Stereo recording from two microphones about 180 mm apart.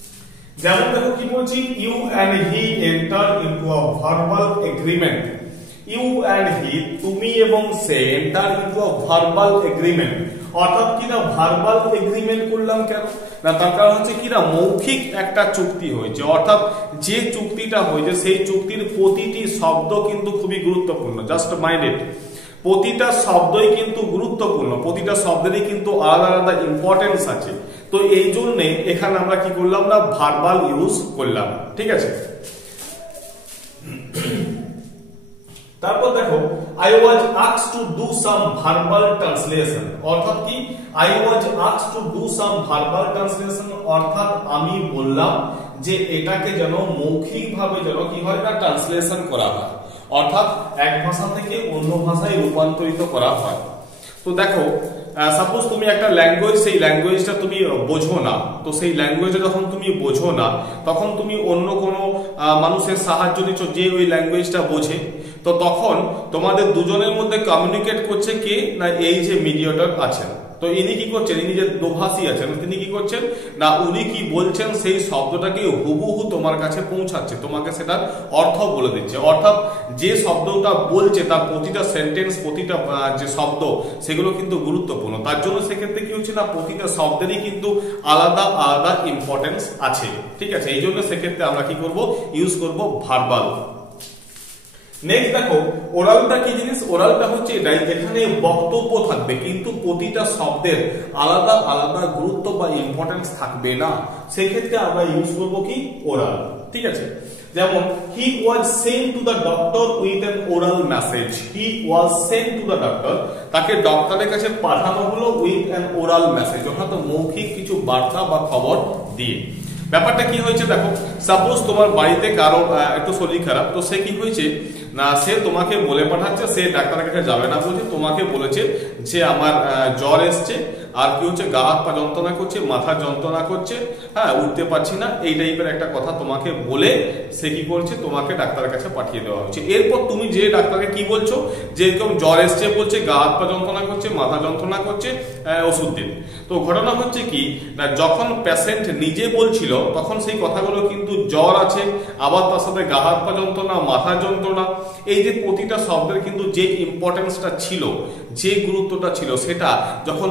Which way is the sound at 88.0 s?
Centre (ahead or behind).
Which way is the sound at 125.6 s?
Centre (ahead or behind).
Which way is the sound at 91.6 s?
Centre (ahead or behind).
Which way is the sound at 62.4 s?
5° right (ahead or behind).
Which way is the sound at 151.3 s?
5° right (ahead or behind).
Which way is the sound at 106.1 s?
5° right (ahead or behind).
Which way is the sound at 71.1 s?
5° right (ahead or behind).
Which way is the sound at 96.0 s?
10° right (ahead or behind).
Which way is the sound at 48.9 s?
30° right (ahead or behind).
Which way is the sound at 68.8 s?
5° right (ahead or behind).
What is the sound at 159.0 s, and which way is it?
A man's voice, centre (ahead or behind).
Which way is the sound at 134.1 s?
Centre (ahead or behind).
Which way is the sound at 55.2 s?
10° right (ahead or behind).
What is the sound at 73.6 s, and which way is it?
A man's voice, centre (ahead or behind).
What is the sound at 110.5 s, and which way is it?
A man's voice, 5° right (ahead or behind).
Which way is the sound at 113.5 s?
Centre (ahead or behind).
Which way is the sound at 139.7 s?
Centre (ahead or behind).